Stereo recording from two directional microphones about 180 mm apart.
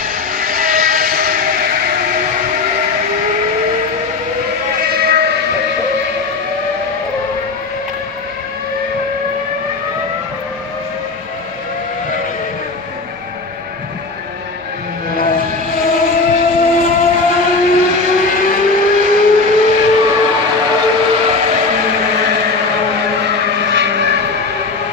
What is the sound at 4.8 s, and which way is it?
Sheep, 60° right (ahead or behind).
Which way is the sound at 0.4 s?
55° right (ahead or behind).